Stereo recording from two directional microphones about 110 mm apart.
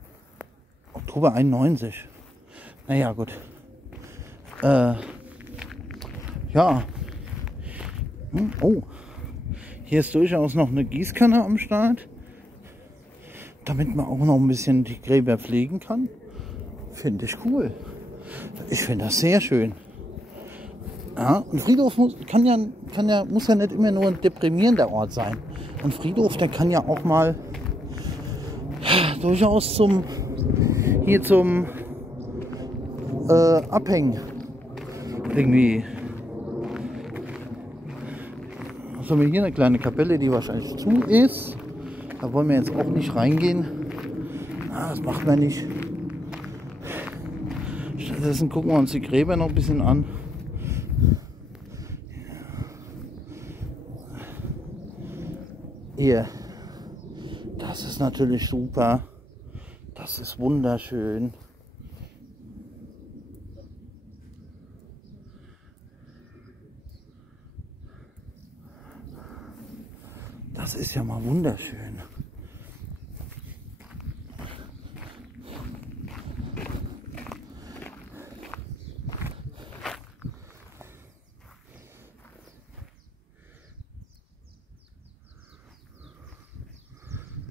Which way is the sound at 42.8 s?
5° right (ahead or behind).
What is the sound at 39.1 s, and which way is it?
Speech, 15° right (ahead or behind).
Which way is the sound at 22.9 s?
40° right (ahead or behind).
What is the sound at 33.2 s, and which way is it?
Speech, 30° right (ahead or behind).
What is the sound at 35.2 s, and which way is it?
Speech, 10° right (ahead or behind).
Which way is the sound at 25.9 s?
50° right (ahead or behind).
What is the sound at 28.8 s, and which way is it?
Speech, 55° right (ahead or behind).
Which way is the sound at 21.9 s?
65° right (ahead or behind).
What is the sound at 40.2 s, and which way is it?
Speech, 35° right (ahead or behind).